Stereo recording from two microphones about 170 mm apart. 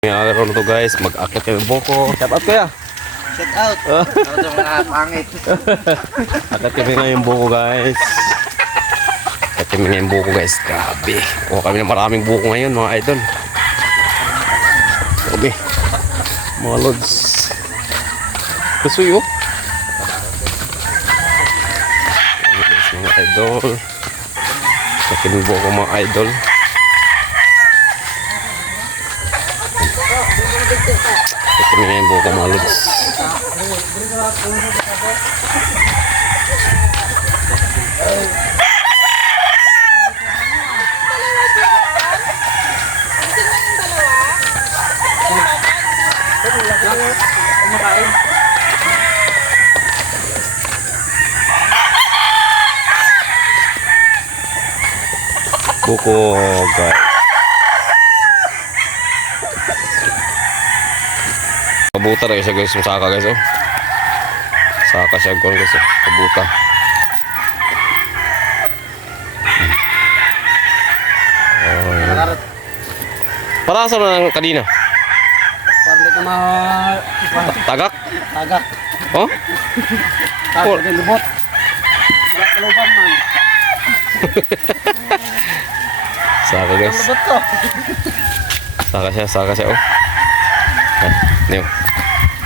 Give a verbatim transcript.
Ngayong araw na to guys, mag-akit kami Boko. Shout out kaya? Shout out! Shout out mga pangit. Akit kami ngayong Boko guys. Akit kami ngayong Boko guys. Grabe. Kuha kami ng maraming buko ngayon mga idol. Grabe. Mga lods. Kasuyo. Mga idol. Akit kami Boko mga idol. Ito na yung buko mga lods. Buko guys. Kabuta na siya guys, saka guys oh. Saka siya guys oh, kabuta. Oh. Para sa nang kanina. Para ka ma tagak. Tagak. Oh? Tagak din lubot. Wala kaluban man. Saka guys. Saka siya, saka siya oh. Niyo.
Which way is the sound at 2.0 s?
20° right (ahead or behind).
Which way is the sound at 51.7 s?
5° left (ahead or behind).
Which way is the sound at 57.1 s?
20° right (ahead or behind).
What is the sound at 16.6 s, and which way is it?
Speech, 5° left (ahead or behind).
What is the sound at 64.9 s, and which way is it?
Speech, 5° left (ahead or behind).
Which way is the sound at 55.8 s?
5° right (ahead or behind).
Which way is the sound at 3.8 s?
30° right (ahead or behind).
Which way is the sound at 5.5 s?
35° right (ahead or behind).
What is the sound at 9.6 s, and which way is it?
Speech, centre (ahead or behind).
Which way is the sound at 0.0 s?
5° right (ahead or behind).